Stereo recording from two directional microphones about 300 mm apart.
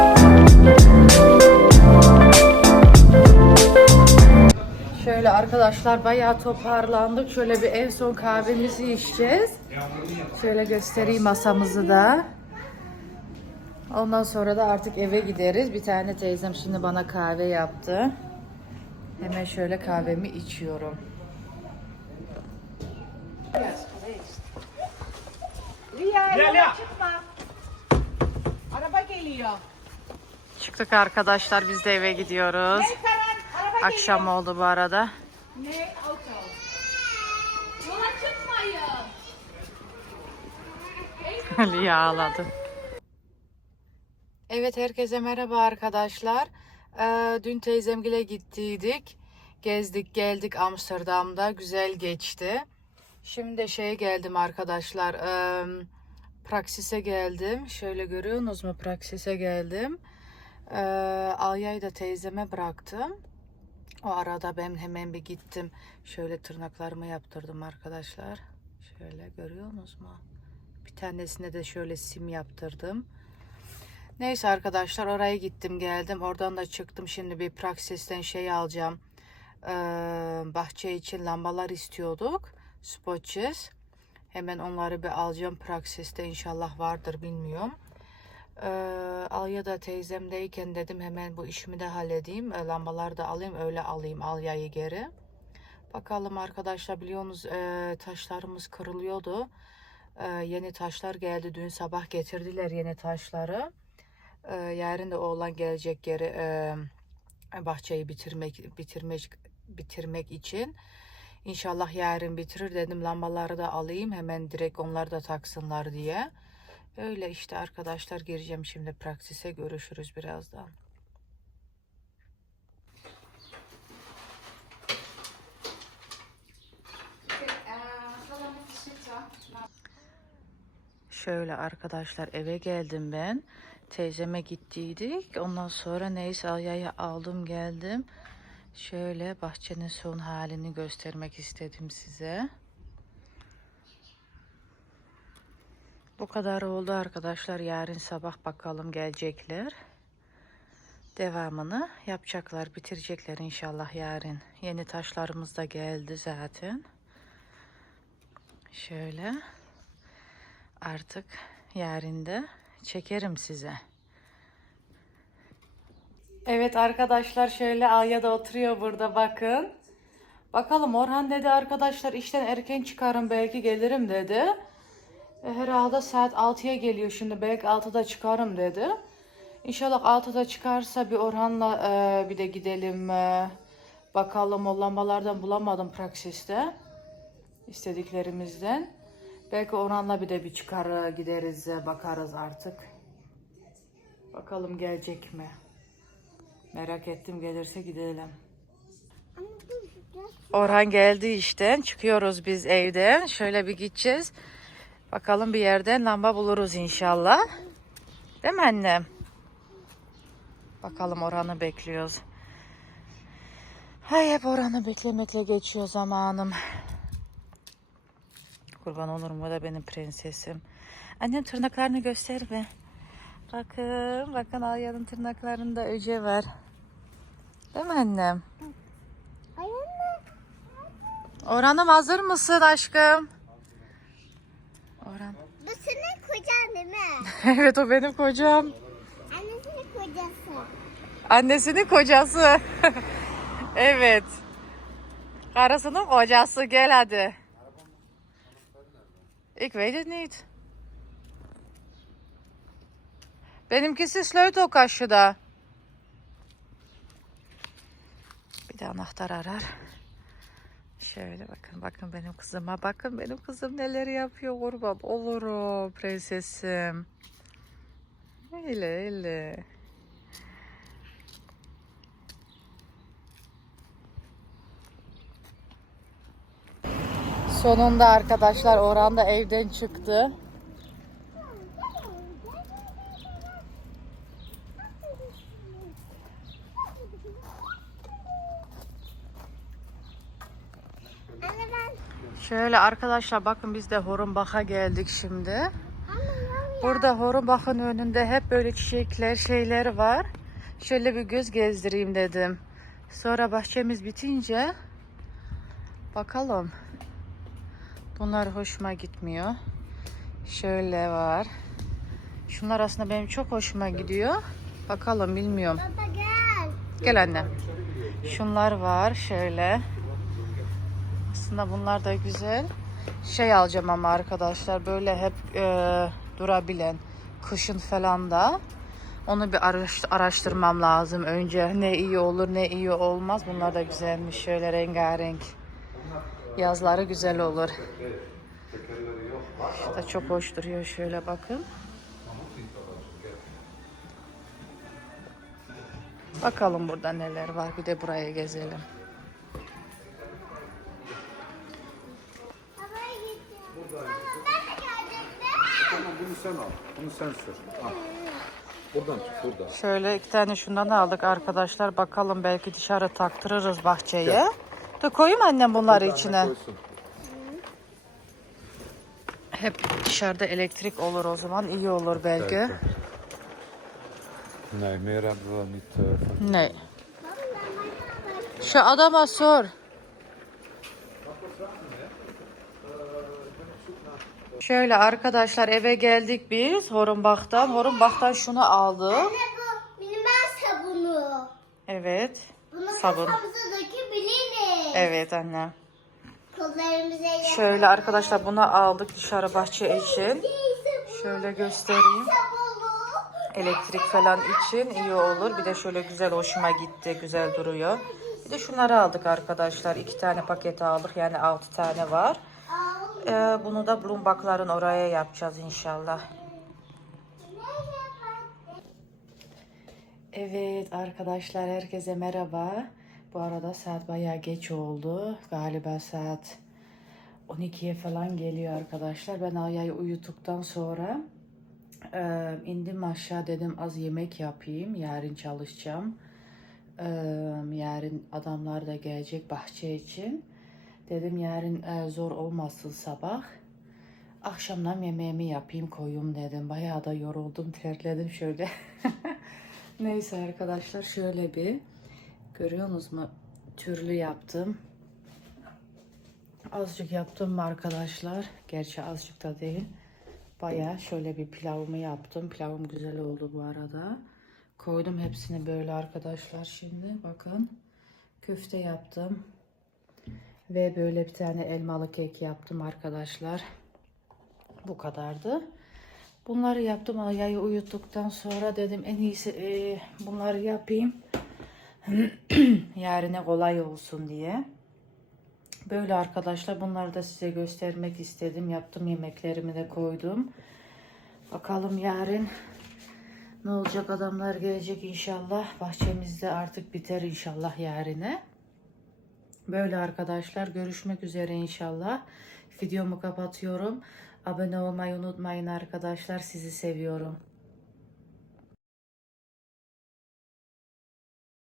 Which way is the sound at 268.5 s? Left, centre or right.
Centre.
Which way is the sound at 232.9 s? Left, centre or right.
Centre.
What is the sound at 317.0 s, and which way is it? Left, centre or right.
Speech, centre.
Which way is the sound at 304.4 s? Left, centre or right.
Centre.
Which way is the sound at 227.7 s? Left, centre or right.
Centre.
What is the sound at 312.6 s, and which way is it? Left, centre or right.
Speech, centre.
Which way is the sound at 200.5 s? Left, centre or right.
Centre.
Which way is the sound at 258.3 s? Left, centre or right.
Centre.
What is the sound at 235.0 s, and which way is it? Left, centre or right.
Speech, centre.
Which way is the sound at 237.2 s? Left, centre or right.
Centre.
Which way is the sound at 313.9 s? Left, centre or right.
Left.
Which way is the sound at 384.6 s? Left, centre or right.
Centre.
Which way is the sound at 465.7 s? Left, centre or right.
Centre.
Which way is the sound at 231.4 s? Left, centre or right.
Centre.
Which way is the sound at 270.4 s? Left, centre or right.
Centre.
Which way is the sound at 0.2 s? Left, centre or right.
Centre.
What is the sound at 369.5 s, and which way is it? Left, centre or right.
Speech, centre.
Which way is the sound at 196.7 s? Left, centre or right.
Centre.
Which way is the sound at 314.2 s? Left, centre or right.
Centre.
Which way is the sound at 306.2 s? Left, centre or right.
Centre.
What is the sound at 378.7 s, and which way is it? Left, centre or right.
A woman's voice, centre.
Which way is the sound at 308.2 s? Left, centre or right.
Centre.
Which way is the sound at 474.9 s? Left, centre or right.
Centre.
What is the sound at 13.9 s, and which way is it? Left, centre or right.
A woman's voice, centre.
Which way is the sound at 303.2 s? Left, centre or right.
Centre.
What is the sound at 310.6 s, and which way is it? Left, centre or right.
Speech, centre.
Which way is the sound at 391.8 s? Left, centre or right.
Centre.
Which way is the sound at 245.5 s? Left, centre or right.
Centre.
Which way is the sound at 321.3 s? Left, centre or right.
Centre.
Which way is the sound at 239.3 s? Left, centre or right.
Centre.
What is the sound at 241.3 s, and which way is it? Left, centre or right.
Speech, centre.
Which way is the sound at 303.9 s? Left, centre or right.
Left.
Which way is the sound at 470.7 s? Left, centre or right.
Centre.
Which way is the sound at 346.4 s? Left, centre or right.
Centre.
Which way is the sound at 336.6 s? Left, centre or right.
Centre.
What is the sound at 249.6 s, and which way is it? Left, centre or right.
Speech, centre.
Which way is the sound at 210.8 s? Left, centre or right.
Centre.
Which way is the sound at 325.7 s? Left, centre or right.
Centre.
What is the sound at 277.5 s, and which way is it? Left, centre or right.
Speech, centre.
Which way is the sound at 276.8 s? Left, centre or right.
Right.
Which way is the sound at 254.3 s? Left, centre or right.
Centre.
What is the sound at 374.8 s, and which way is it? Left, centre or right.
Speech, right.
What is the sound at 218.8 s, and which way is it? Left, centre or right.
Speech, centre.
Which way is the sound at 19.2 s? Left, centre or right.
Centre.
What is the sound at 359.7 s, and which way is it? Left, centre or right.
Speech, centre.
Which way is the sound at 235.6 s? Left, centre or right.
Left.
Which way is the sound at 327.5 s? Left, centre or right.
Left.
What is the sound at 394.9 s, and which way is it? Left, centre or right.
A woman's voice, centre.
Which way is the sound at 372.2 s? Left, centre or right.
Centre.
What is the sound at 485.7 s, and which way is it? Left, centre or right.
Speech, centre.